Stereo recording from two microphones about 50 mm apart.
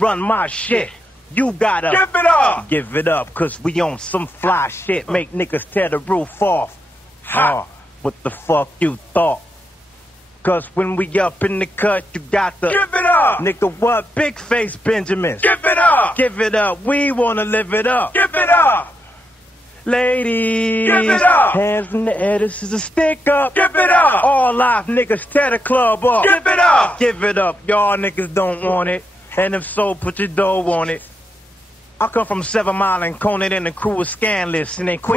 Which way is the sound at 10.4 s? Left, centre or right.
Left.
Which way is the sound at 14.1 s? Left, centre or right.
Centre.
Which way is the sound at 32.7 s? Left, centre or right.
Left.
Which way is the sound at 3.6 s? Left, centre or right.
Centre.